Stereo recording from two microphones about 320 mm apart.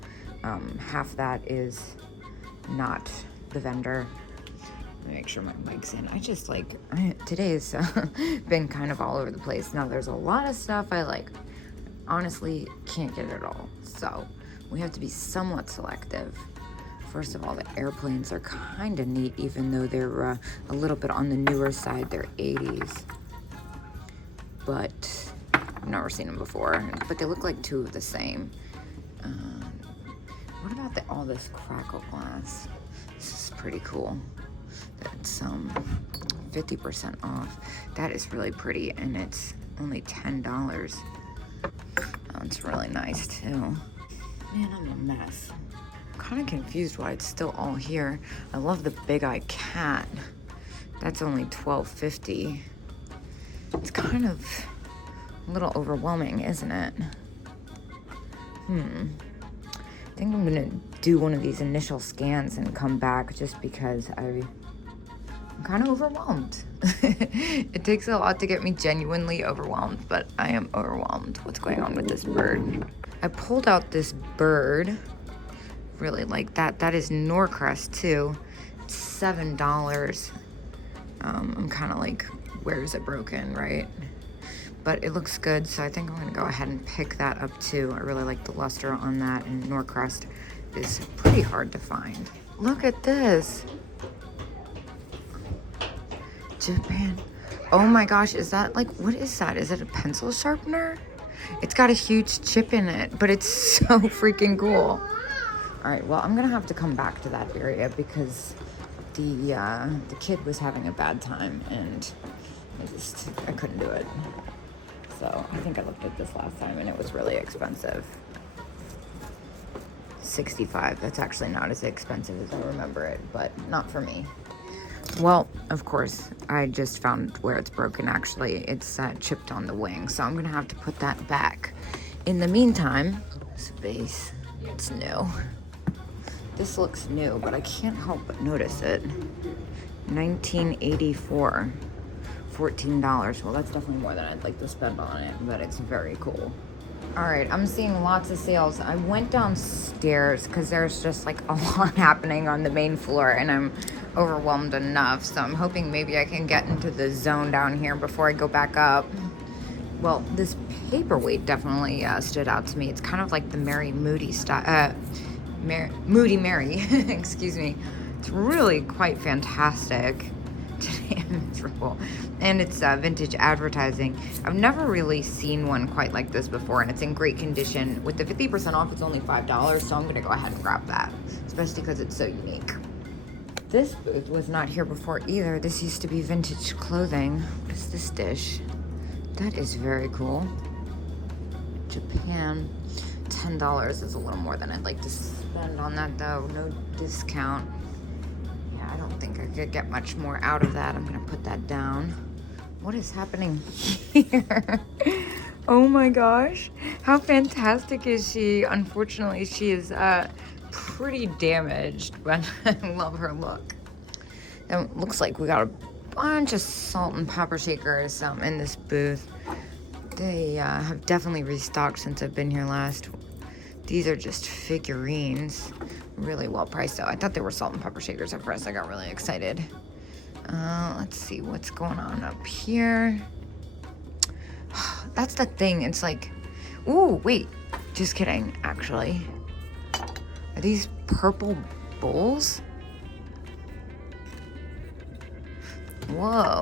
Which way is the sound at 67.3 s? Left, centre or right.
Centre.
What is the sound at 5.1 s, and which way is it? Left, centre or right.
Speech, left.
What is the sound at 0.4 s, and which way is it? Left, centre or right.
Speech, centre.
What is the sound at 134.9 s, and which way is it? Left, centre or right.
Speech, centre.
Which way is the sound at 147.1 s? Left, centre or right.
Centre.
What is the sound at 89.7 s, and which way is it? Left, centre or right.
A woman's voice, centre.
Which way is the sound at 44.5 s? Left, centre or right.
Left.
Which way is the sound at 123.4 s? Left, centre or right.
Centre.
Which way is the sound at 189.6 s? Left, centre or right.
Centre.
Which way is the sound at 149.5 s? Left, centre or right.
Centre.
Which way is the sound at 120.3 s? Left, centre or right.
Centre.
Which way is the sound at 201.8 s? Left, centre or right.
Centre.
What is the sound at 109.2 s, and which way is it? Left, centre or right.
Speech, centre.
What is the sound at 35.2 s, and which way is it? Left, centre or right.
Speech, centre.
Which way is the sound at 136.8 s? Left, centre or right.
Centre.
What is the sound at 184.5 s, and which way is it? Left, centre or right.
Speech, centre.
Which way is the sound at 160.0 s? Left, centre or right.
Centre.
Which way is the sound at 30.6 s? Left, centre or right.
Centre.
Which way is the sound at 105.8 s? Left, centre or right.
Centre.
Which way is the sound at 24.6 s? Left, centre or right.
Centre.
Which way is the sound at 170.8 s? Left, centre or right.
Centre.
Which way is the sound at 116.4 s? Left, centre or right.
Centre.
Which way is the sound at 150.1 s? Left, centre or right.
Centre.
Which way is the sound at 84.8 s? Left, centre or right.
Centre.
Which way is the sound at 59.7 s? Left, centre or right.
Centre.